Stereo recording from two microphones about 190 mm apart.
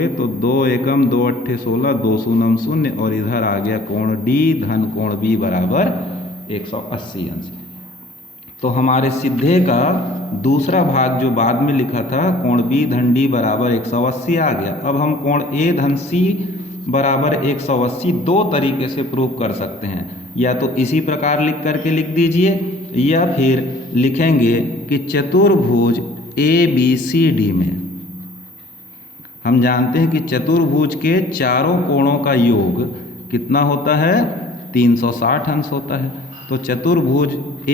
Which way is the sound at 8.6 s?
35° left (ahead or behind).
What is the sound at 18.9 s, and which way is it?
A man's voice, 30° left (ahead or behind).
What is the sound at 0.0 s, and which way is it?
A man's voice, 50° left (ahead or behind).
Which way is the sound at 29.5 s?
45° left (ahead or behind).